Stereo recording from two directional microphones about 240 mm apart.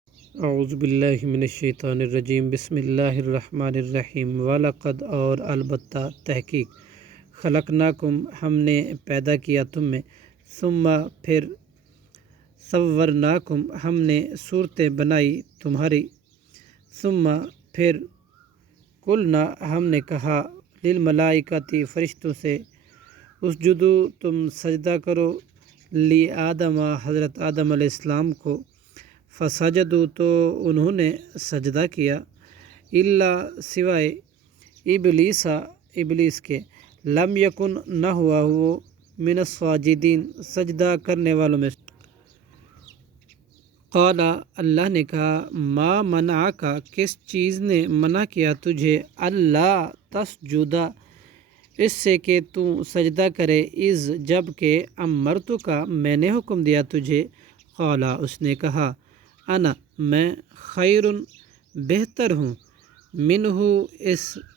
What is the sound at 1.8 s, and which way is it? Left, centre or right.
Speech, right.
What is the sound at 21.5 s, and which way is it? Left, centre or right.
Speech, right.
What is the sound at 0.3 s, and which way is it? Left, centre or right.
Speech, right.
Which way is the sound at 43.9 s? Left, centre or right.
Right.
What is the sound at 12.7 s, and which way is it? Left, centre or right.
Speech, right.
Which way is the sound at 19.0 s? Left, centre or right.
Right.